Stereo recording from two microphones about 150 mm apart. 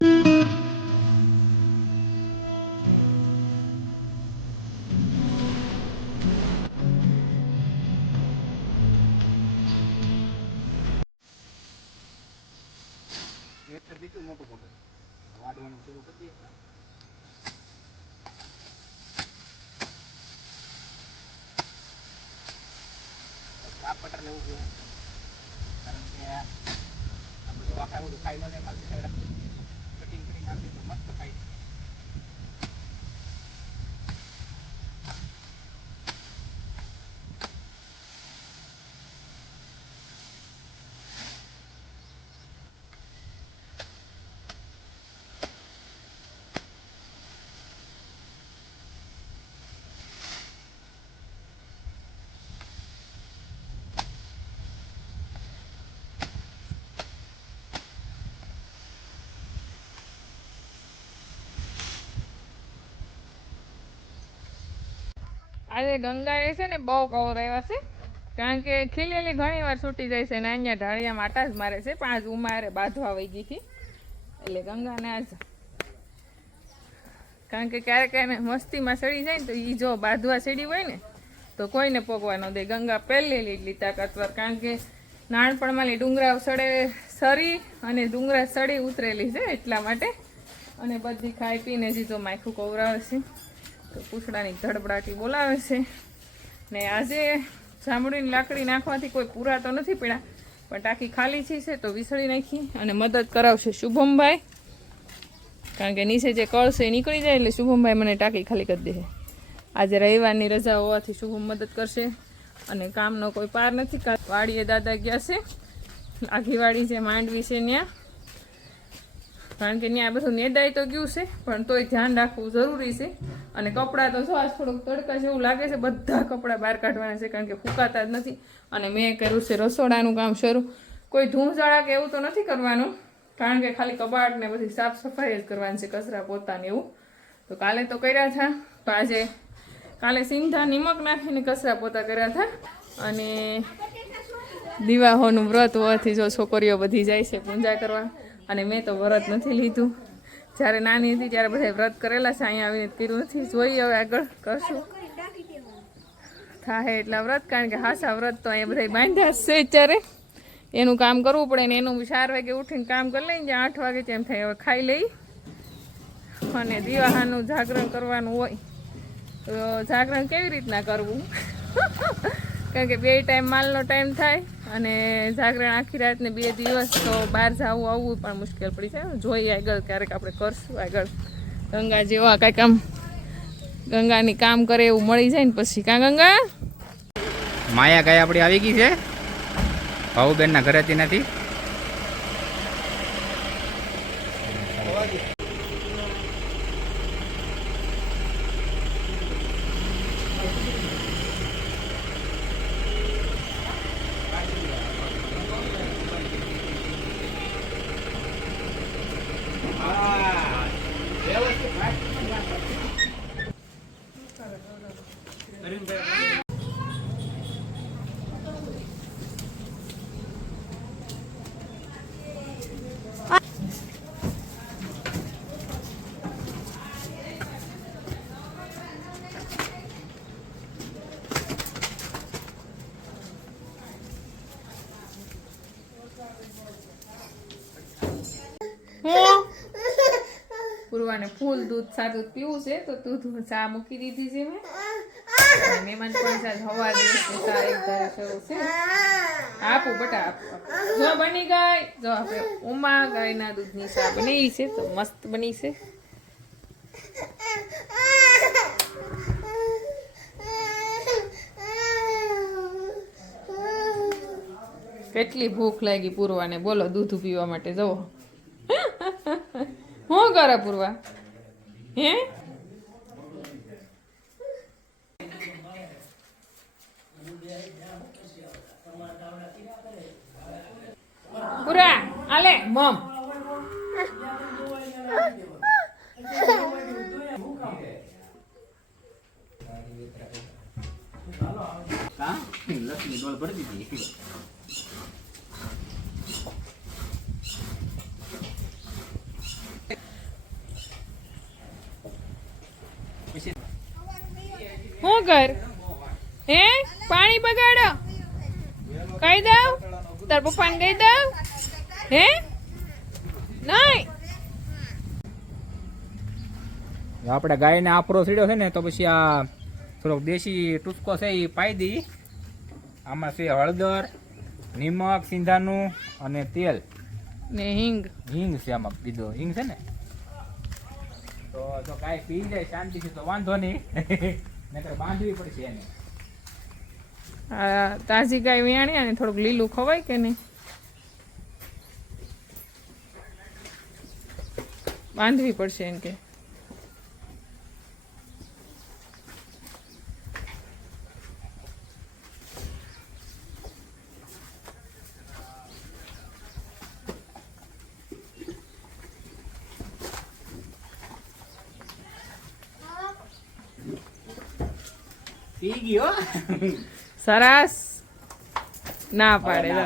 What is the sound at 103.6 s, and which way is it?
Speech, centre (ahead or behind).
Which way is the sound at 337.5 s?
15° left (ahead or behind).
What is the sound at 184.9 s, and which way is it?
Speech, centre (ahead or behind).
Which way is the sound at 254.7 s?
10° left (ahead or behind).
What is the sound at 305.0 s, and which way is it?
Speech, 5° left (ahead or behind).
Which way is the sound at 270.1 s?
Centre (ahead or behind).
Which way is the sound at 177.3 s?
25° left (ahead or behind).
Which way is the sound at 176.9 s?
40° left (ahead or behind).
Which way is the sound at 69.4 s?
5° left (ahead or behind).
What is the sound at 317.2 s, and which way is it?
Speech, 25° right (ahead or behind).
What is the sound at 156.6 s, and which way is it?
A woman's voice, 15° left (ahead or behind).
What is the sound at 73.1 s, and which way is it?
Speech, centre (ahead or behind).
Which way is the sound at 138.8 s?
20° left (ahead or behind).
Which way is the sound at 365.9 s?
30° left (ahead or behind).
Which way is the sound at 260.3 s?
35° left (ahead or behind).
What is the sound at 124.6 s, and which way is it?
A woman's voice, 35° left (ahead or behind).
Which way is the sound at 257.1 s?
25° left (ahead or behind).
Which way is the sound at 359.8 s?
50° left (ahead or behind).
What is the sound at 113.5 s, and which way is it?
Speech, 30° left (ahead or behind).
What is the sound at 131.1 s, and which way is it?
A woman's voice, 15° left (ahead or behind).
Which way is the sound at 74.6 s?
10° left (ahead or behind).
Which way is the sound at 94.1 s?
20° left (ahead or behind).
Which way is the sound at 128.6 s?
35° left (ahead or behind).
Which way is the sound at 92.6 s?
15° left (ahead or behind).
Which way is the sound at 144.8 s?
10° left (ahead or behind).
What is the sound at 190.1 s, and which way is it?
Speech, centre (ahead or behind).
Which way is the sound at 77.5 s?
15° left (ahead or behind).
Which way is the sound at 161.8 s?
35° left (ahead or behind).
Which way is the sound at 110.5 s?
45° left (ahead or behind).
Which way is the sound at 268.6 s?
Centre (ahead or behind).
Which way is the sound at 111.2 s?
25° left (ahead or behind).